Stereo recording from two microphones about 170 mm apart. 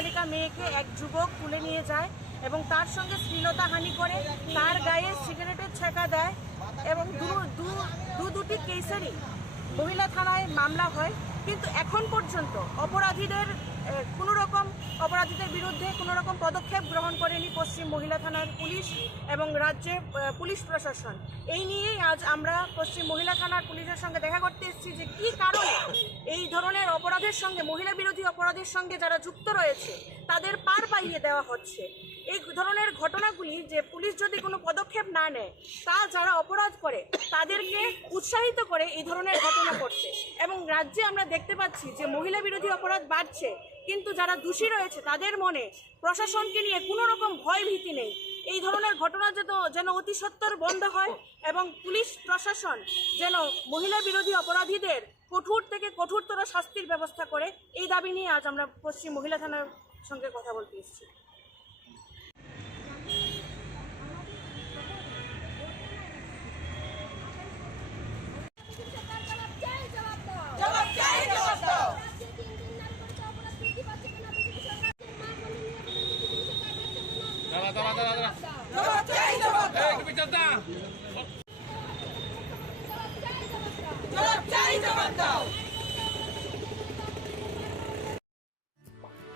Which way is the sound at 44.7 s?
5° left (ahead or behind).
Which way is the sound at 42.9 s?
10° left (ahead or behind).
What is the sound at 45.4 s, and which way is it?
A man's voice, 10° left (ahead or behind).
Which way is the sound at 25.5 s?
30° left (ahead or behind).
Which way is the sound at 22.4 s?
15° left (ahead or behind).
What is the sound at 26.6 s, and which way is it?
A woman's voice, 10° left (ahead or behind).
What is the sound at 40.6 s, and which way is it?
A woman's voice, 5° left (ahead or behind).